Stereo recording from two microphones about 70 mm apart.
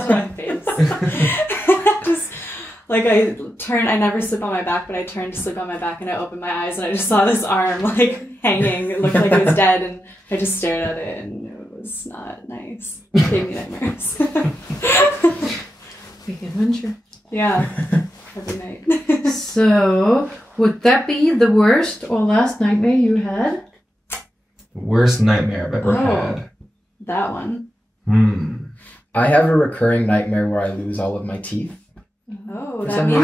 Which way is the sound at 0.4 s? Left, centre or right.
Left.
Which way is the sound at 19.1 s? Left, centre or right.
Centre.